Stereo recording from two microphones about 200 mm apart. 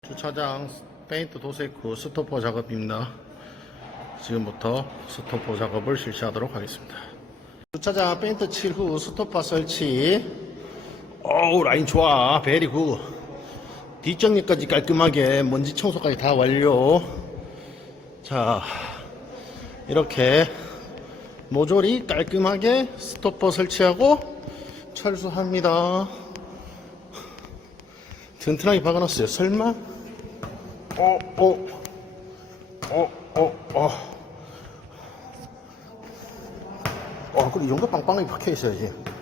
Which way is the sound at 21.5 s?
15° left (ahead or behind).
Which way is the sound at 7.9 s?
10° left (ahead or behind).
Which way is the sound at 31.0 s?
20° left (ahead or behind).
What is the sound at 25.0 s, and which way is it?
Speech, 15° left (ahead or behind).